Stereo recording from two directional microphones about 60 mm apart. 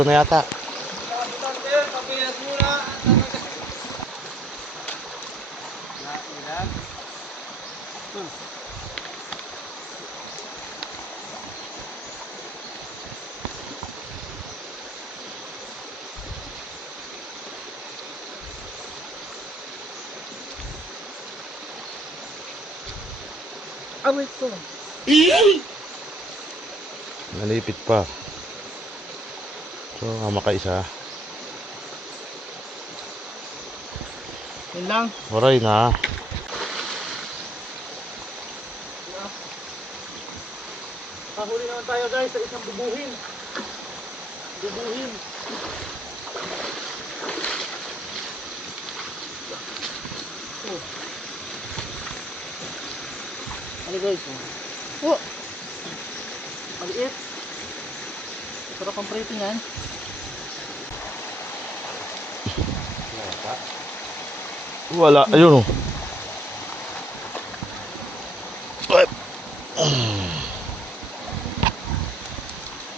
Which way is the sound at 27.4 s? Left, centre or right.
Centre.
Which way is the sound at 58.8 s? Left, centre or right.
Centre.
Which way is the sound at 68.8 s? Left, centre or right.
Centre.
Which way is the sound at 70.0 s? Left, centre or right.
Centre.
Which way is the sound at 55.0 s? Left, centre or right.
Centre.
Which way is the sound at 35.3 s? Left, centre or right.
Centre.